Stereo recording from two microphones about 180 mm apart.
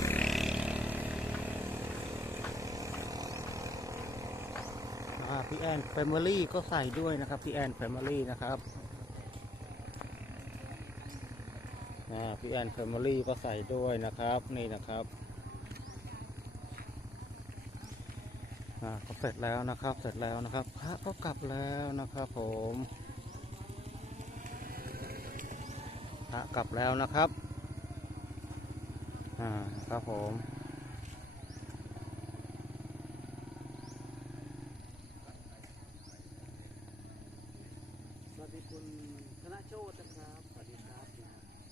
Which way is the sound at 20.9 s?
20° left (ahead or behind).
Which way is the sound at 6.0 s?
20° left (ahead or behind).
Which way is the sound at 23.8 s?
35° right (ahead or behind).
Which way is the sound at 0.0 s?
10° left (ahead or behind).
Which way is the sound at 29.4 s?
15° left (ahead or behind).